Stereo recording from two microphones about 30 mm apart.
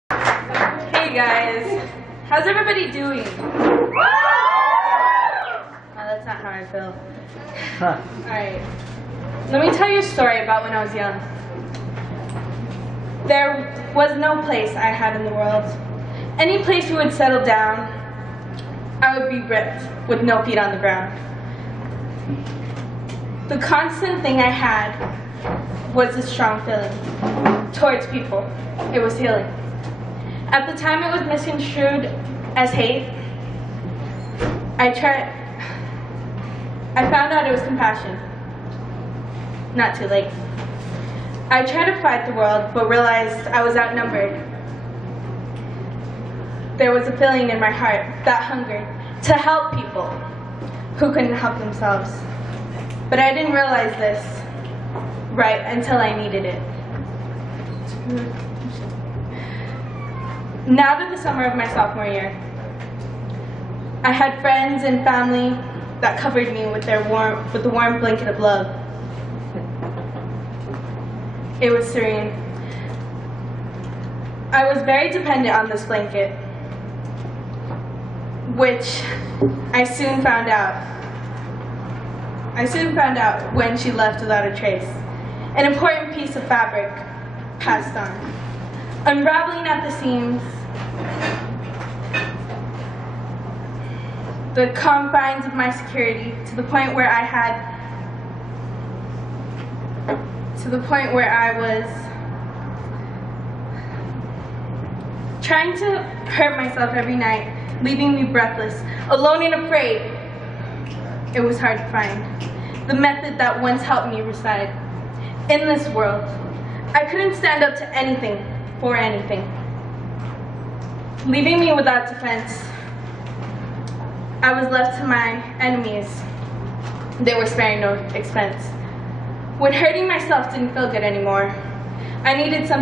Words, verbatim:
Hey guys, how's everybody doing? Oh, that's not how I feel. Huh. Alright, let me tell you a story about when I was young. There was no place I had in the world. Any place we would settle down, I would be ripped with no feet on the ground. The constant thing I had was a strong feeling towards people. It was healing. At the time it was misconstrued as hate. I tried, I found out it was compassion. Not too late. I tried to fight the world, but realized I was outnumbered. There was a feeling in my heart that hungered to help people who couldn't help themselves. But I didn't realize this right until I needed it. Now to the summer of my sophomore year. I had friends and family that covered me with their warm, with the warm blanket of love. It was serene. I was very dependent on this blanket, which I soon found out. I soon found out when she left without a trace. An important piece of fabric passed on, unraveling at the seams. The confines of my security to the point where I had to the point where I was trying to hurt myself every night, leaving me breathless, alone and afraid. It was hard to find the method that once helped me reside in this world. I couldn't stand up to anything for anything, leaving me without defense. I was left to my enemies. They were sparing no expense. When hurting myself didn't feel good anymore, I needed something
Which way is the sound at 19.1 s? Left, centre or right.
Centre.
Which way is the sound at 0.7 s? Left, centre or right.
Centre.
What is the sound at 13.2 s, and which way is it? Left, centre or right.
A woman's voice, centre.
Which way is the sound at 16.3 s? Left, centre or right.
Centre.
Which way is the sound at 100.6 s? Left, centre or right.
Centre.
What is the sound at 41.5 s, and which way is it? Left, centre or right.
A woman's voice, centre.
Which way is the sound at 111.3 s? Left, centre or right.
Centre.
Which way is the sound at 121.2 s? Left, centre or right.
Centre.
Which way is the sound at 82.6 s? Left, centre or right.
Centre.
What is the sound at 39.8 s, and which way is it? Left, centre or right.
Speech, centre.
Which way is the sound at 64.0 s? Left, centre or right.
Centre.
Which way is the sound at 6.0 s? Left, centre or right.
Centre.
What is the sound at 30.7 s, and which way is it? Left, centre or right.
Speech, centre.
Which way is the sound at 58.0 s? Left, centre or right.
Centre.